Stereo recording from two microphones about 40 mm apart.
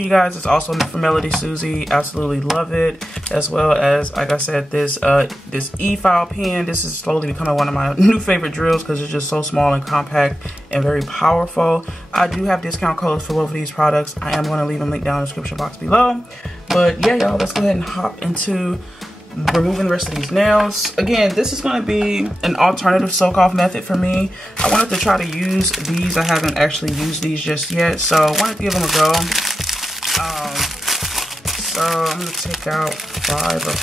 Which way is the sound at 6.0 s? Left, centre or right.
Centre.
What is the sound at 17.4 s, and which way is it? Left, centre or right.
Speech, centre.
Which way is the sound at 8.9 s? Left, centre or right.
Left.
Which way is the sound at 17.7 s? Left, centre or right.
Centre.